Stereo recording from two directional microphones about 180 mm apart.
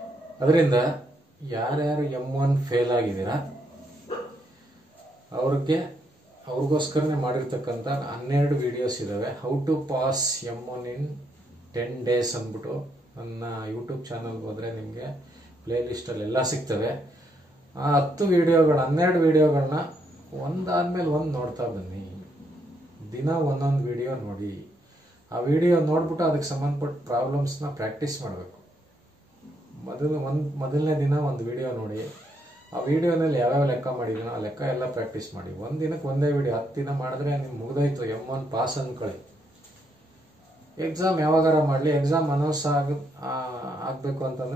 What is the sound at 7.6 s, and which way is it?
Speech, 25° right (ahead or behind).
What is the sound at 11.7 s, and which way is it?
Speech, 20° right (ahead or behind).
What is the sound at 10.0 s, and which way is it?
Speech, 20° right (ahead or behind).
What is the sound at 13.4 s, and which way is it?
Speech, 20° right (ahead or behind).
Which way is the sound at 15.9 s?
20° right (ahead or behind).